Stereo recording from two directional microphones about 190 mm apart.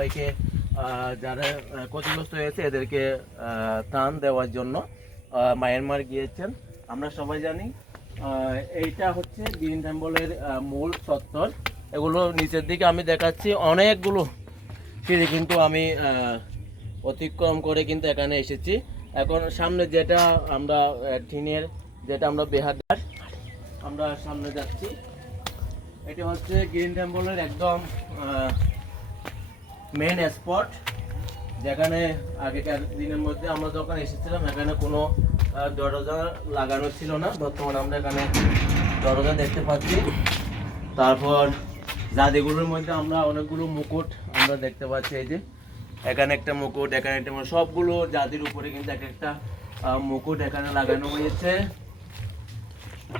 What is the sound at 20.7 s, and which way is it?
A man's voice, 25° right (ahead or behind).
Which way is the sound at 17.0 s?
35° right (ahead or behind).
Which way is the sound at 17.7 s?
30° right (ahead or behind).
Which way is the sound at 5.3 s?
Centre (ahead or behind).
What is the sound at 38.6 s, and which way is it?
Speech, 15° right (ahead or behind).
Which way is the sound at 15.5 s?
45° right (ahead or behind).